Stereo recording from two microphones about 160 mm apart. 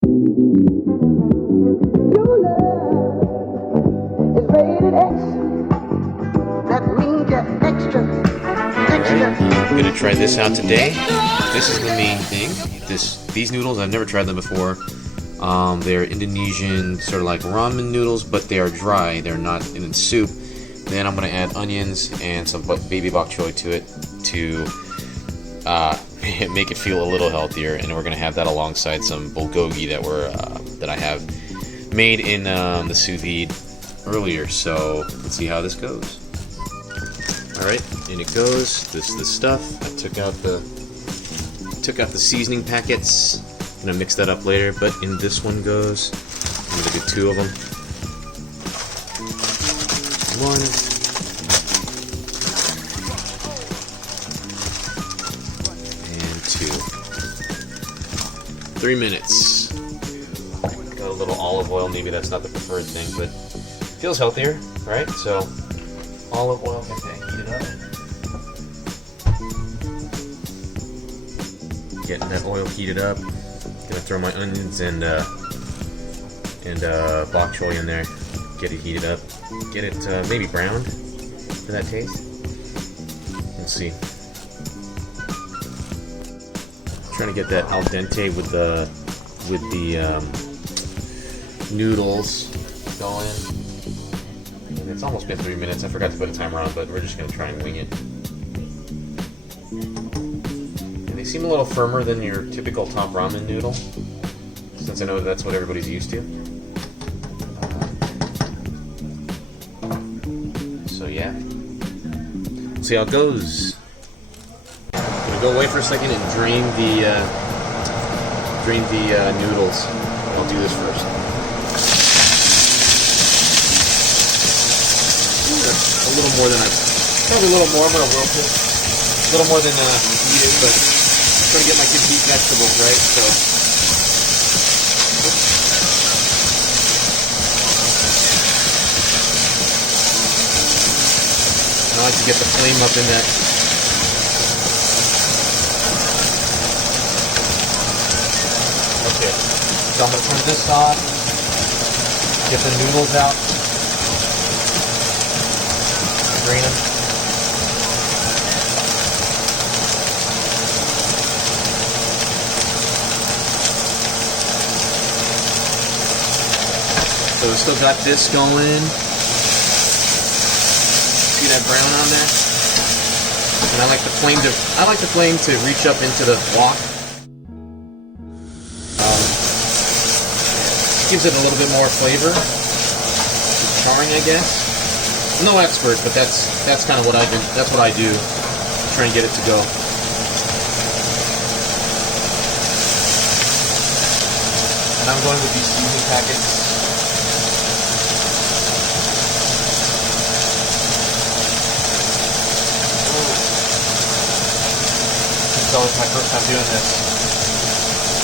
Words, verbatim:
Your love is rated X. That means you're extra, extra. I'm gonna try this out today. This is the main thing. This these noodles, I've never tried them before. Um, they're Indonesian, sort of like ramen noodles, but they are dry. They're not in soup. Then I'm gonna add onions and some baby bok choy to it to uh, make it feel a little healthier. And we're gonna have that alongside some bulgogi that were uh, that I have made in um, the sous vide earlier. So let's see how this goes. All right, and it goes. This the stuff. I took out the took out the seasoning packets. I'm gonna mix that up later, but in this one goes. I'm gonna do two of them. One. And two. Three minutes. Got a little olive oil. Maybe that's not the preferred thing, but feels healthier, right? So olive oil. Okay, heat it up. Getting that oil heated up. Gonna throw my onions and uh, and uh, bok choy in there. Get it heated up. Get it uh, maybe browned for that taste. We'll see. Trying to get that al dente with the with the um, noodles going. And it's almost been three minutes. I forgot to put a timer on, but we're just gonna try and wing it. They seem a little firmer than your typical top ramen noodle, since I know that's what everybody's used to. So yeah, we'll see how it goes. I'm gonna go away for a second and drain the uh, drain the uh, noodles. I'll do this first. A little more than I, probably a little more. I'm gonna whirlpool. A little more than uh, needed, but. Trying to get my kids to eat vegetables, right? So, I like to get the flame up in that. Okay, so I'm gonna turn this off. Get the noodles out. Drain them. So we still got this going. See that brown on there? And I like the flame to I like the flame to reach up into the wok. Um, gives it a little bit more flavor. Charring, I guess. I'm no expert, but that's that's kind of what I've been that's what I do. Try and get it to go. And I'm going with these seasoning packets. So it's my first time doing this.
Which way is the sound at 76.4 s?
Centre (ahead or behind).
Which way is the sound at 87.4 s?
Centre (ahead or behind).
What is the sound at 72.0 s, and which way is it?
Speech, centre (ahead or behind).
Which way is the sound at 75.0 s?
Centre (ahead or behind).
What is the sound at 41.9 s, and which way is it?
Speech, 65° left (ahead or behind).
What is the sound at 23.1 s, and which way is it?
Speech, centre (ahead or behind).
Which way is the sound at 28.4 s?
Centre (ahead or behind).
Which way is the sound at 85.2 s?
Centre (ahead or behind).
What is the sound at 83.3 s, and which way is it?
Music, centre (ahead or behind).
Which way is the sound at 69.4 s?
Centre (ahead or behind).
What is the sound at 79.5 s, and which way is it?
Speech, centre (ahead or behind).